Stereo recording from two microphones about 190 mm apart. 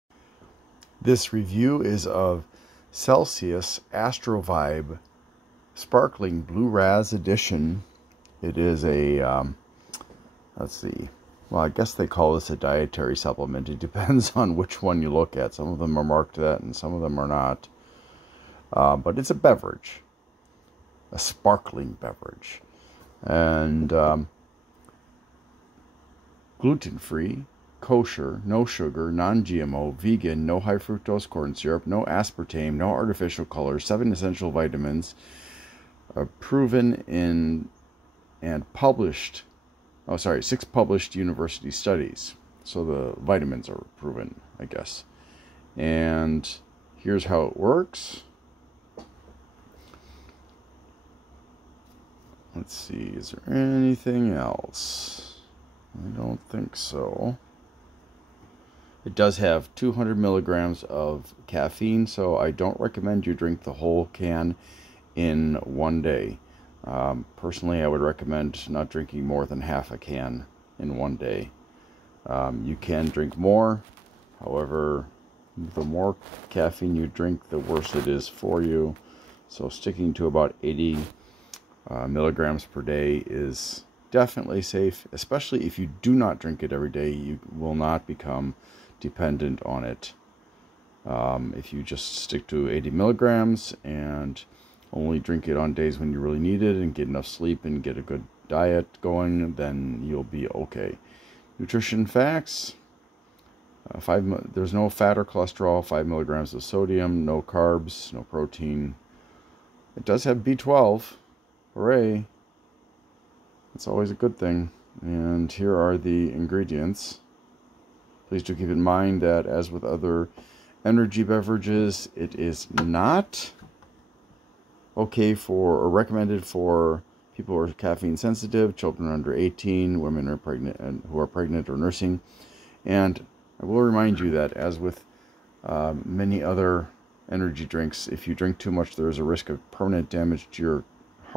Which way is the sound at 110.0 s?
Centre (ahead or behind).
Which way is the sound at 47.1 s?
5° right (ahead or behind).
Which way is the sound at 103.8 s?
5° left (ahead or behind).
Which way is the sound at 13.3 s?
20° left (ahead or behind).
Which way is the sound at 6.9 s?
15° left (ahead or behind).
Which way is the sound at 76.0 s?
5° left (ahead or behind).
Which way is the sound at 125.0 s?
Centre (ahead or behind).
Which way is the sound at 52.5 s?
Centre (ahead or behind).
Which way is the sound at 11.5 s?
30° left (ahead or behind).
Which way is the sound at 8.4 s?
35° left (ahead or behind).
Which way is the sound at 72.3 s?
Centre (ahead or behind).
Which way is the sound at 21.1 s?
35° left (ahead or behind).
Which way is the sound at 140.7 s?
5° left (ahead or behind).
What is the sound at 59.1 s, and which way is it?
Speech, centre (ahead or behind).